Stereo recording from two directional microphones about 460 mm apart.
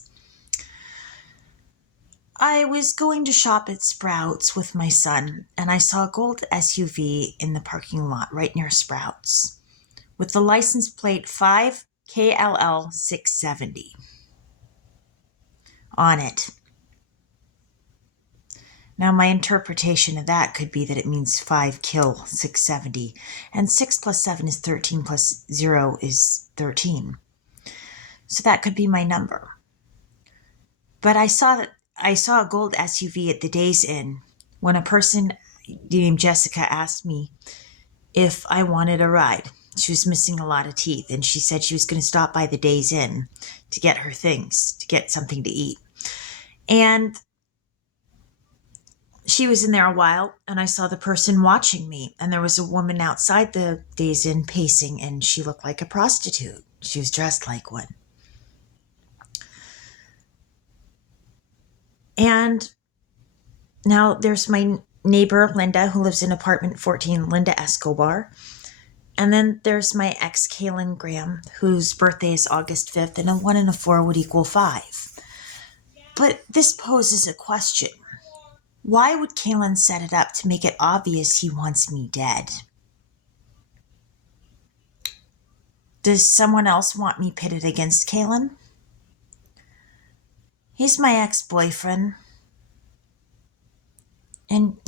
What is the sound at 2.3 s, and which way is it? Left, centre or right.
A woman's voice, right.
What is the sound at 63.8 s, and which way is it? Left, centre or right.
A woman's voice, right.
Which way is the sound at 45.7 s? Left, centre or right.
Right.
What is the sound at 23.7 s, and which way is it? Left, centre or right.
Speech, right.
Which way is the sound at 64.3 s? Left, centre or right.
Right.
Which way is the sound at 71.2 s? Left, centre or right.
Right.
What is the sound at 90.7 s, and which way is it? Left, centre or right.
Speech, right.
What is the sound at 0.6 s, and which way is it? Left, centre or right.
Clicking, right.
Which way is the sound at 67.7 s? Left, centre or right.
Right.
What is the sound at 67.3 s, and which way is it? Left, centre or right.
A woman's voice, right.